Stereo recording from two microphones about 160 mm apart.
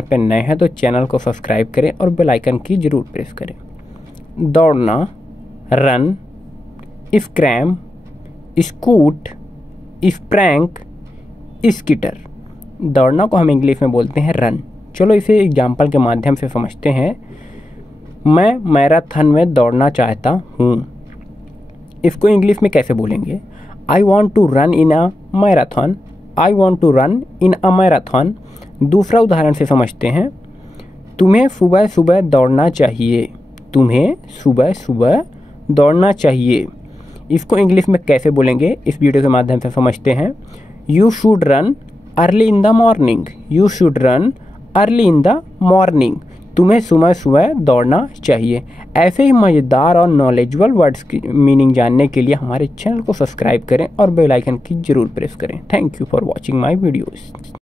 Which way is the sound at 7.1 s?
55° left (ahead or behind).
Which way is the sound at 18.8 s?
55° left (ahead or behind).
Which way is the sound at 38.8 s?
50° left (ahead or behind).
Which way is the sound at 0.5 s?
55° left (ahead or behind).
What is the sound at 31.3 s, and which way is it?
Speech, 50° left (ahead or behind).